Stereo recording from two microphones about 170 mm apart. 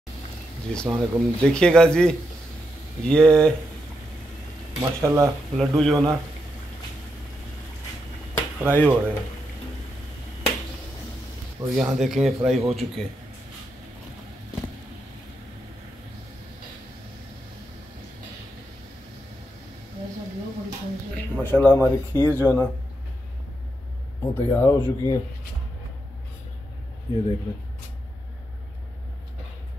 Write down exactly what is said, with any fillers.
जी अस्सलाम वालेकुम। देखिएगा जी, ये माशाल्लाह लड्डू जो है ना फ्राई हो रहे हैं और यहाँ देखें ये फ्राई हो चुके हैं। माशाल्लाह हमारी खीर जो है ना वो तैयार हो चुकी है, ये देख लें।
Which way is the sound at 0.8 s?
15° right (ahead or behind).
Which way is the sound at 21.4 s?
10° left (ahead or behind).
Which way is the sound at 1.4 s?
5° left (ahead or behind).